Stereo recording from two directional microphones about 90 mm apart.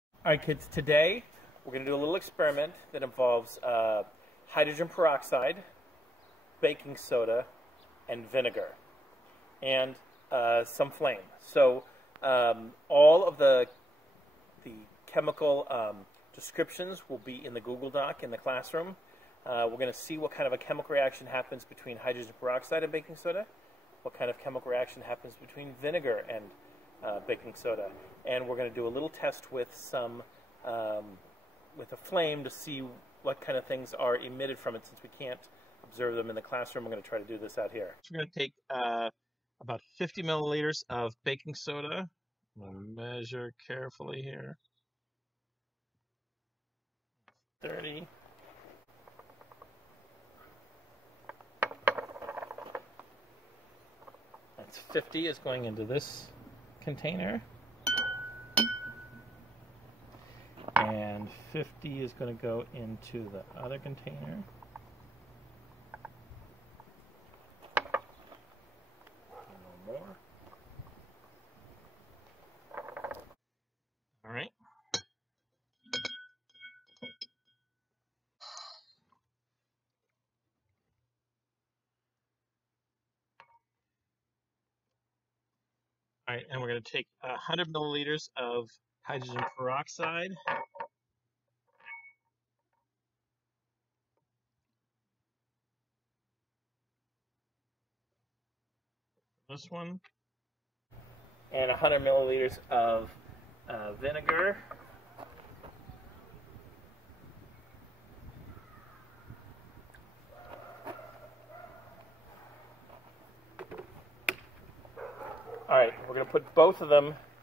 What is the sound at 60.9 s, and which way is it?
Speech, 30° left (ahead or behind).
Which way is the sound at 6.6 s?
25° left (ahead or behind).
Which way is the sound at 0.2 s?
30° left (ahead or behind).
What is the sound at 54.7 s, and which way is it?
Speech, 45° left (ahead or behind).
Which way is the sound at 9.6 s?
20° left (ahead or behind).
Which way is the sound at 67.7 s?
20° right (ahead or behind).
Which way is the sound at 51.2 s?
20° right (ahead or behind).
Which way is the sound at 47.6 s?
30° left (ahead or behind).